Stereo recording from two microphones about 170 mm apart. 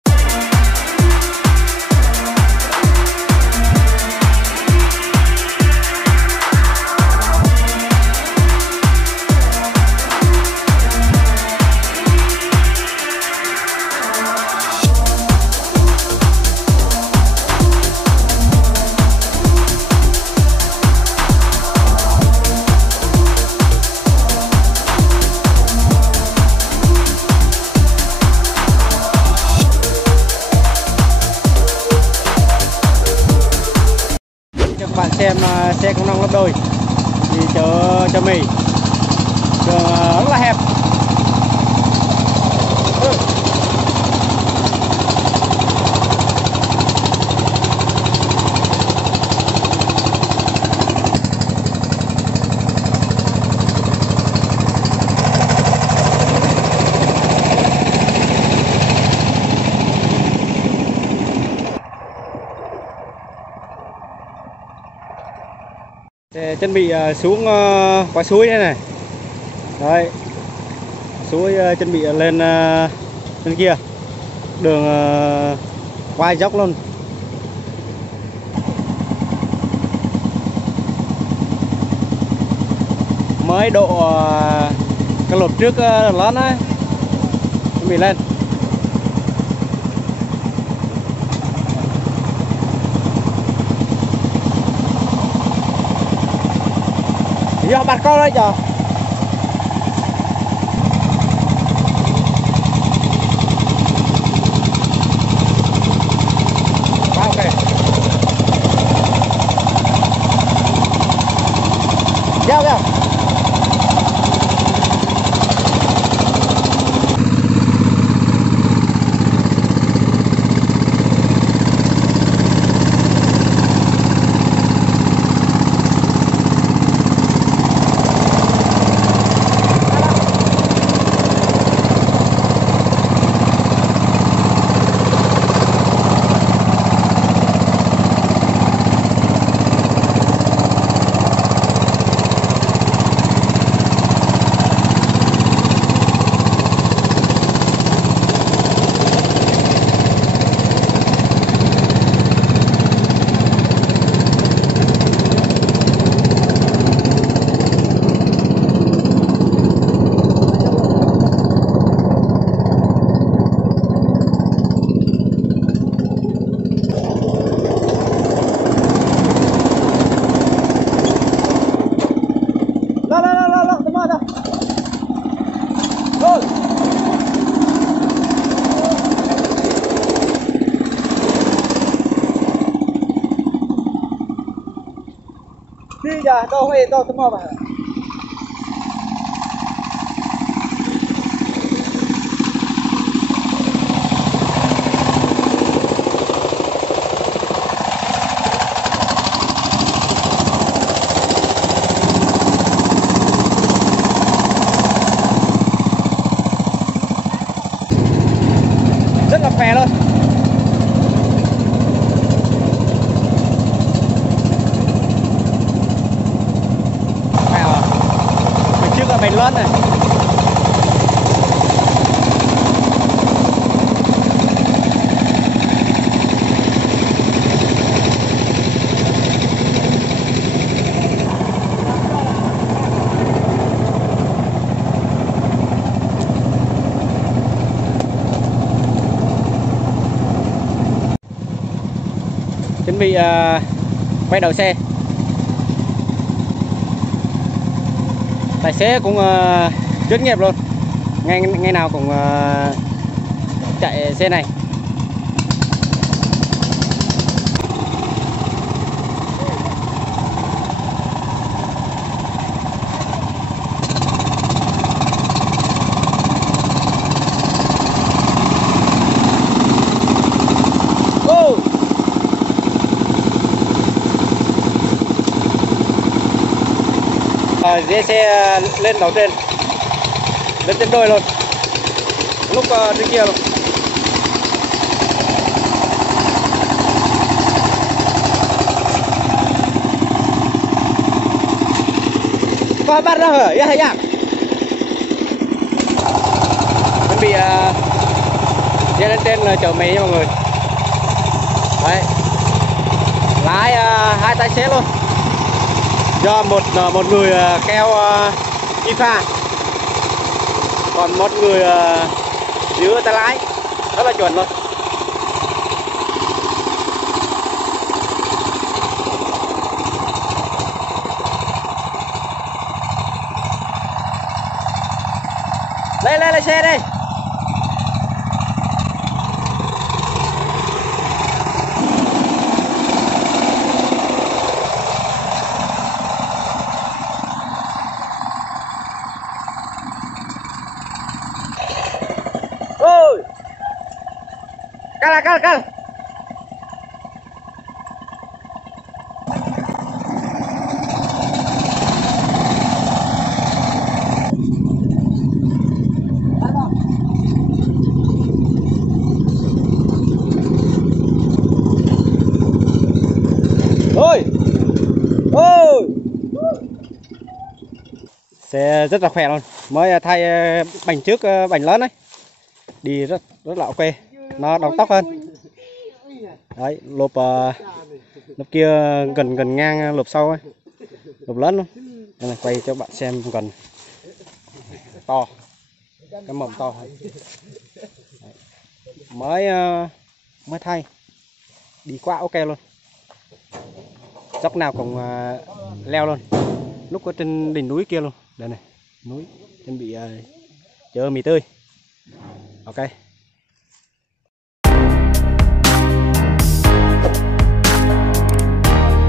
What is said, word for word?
Bạn xem xe công nông lắp đôi đi chợ Chợ Mì, đường rất là hẹp. Chuẩn bị xuống qua suối đây này, đấy suối chuẩn bị lên bên kia, đường quay dốc luôn. Mới độ cái lột trước lớn đấy, chuẩn bị lên. Giờ bắt con đấy chờ. Ok. Giao giao. Ya, todo todo semua Pak. rất là khỏe luôn. Khỏe à? Mình chưa có bánh lót này. Chuẩn bị uh, quay đầu xe. Tài xế cũng uh, chuyên nghiệp luôn, ngày ngày nào cũng uh, chạy xe này. Dễ xe lên đảo trên, lên trên đôi luôn, lúc uh, trên kia luôn. Có bắt ra hở, ya ya. Chuẩn bị uh, dễ lên trên là chở mì nha mọi người. Đấy, lái uh, hai tài xế luôn. Do một một người keo uh, chi pha, còn một người uh, giữ tay lái, rất là chuẩn luôn. Đây đây là xe đây. Cala, cala, cala. Ôi. Ôi. Xe rất là khỏe luôn. Mới thay bánh trước bánh lớn đấy. Đi rất rất là ok. Nó đóng tóc hơn. Đấy, lốp uh, lốp kia gần gần ngang lốp sau ấy. Lốp lớn luôn. Đây này, quay cho bạn xem gần. To. Cái mỏng to. Đấy. Mới uh, mới thay. Đi quá ok luôn. Dốc nào cũng uh, leo luôn. Lúc ở trên đỉnh núi kia luôn. Đây này, núi chuẩn bị uh, chở mì tươi. Ok.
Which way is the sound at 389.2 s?
5° right (ahead or behind).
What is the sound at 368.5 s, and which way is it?
Speech, 5° right (ahead or behind).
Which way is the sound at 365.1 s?
15° right (ahead or behind).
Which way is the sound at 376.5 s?
10° right (ahead or behind).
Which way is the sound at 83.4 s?
5° right (ahead or behind).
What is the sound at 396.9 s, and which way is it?
Speech, centre (ahead or behind).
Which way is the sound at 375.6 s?
65° right (ahead or behind).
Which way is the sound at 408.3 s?
Centre (ahead or behind).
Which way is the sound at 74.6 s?
5° right (ahead or behind).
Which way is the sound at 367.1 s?
25° right (ahead or behind).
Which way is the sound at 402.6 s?
5° left (ahead or behind).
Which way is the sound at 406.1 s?
Centre (ahead or behind).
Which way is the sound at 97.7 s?
10° right (ahead or behind).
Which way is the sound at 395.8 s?
5° right (ahead or behind).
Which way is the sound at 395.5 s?
25° right (ahead or behind).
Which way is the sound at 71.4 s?
15° right (ahead or behind).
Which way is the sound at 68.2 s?
Centre (ahead or behind).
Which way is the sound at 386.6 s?
Centre (ahead or behind).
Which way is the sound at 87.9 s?
5° right (ahead or behind).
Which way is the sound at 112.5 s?
5° right (ahead or behind).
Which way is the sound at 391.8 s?
Centre (ahead or behind).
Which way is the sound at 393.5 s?
25° right (ahead or behind).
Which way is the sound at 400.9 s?
10° right (ahead or behind).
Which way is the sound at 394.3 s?
10° right (ahead or behind).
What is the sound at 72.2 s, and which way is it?
Speech, 5° right (ahead or behind).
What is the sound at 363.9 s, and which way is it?
Speech, 10° right (ahead or behind).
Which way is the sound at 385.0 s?
Centre (ahead or behind).